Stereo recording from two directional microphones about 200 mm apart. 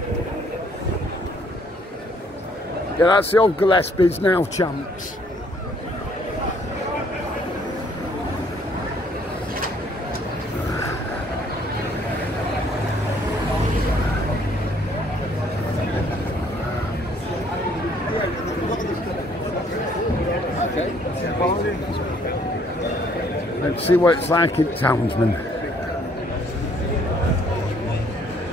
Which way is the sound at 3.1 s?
25° left (ahead or behind).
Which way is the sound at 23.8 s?
15° left (ahead or behind).